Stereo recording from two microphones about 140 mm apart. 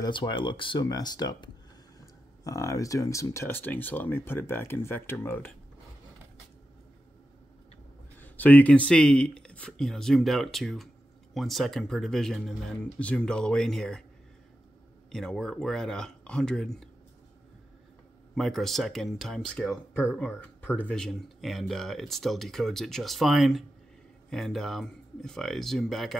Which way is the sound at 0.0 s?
35° left (ahead or behind).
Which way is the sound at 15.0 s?
5° left (ahead or behind).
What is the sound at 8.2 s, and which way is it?
Speech, 10° left (ahead or behind).